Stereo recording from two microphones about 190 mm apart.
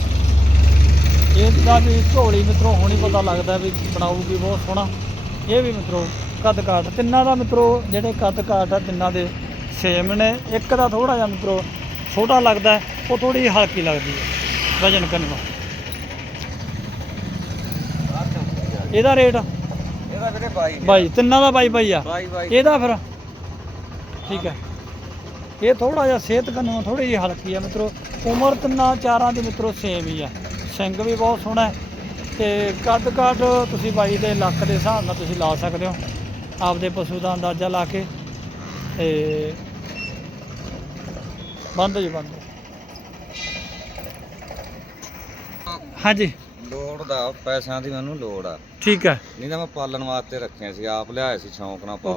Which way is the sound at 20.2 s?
15° right (ahead or behind).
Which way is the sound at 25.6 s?
5° left (ahead or behind).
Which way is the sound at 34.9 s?
Centre (ahead or behind).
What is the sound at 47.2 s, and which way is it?
Speech, 5° right (ahead or behind).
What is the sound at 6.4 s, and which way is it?
Speech, 10° right (ahead or behind).